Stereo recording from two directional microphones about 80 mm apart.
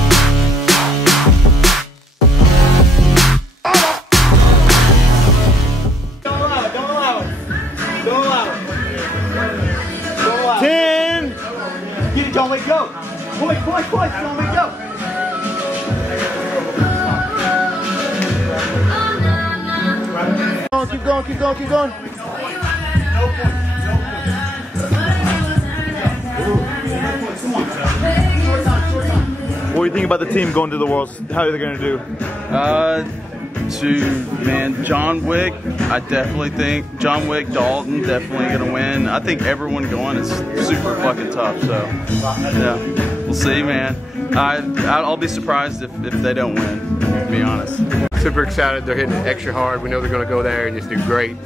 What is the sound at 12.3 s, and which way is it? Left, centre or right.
Music, left.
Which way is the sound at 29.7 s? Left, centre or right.
Centre.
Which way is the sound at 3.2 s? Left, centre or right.
Centre.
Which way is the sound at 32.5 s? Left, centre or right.
Centre.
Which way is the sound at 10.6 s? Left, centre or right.
Centre.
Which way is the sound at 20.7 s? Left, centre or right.
Centre.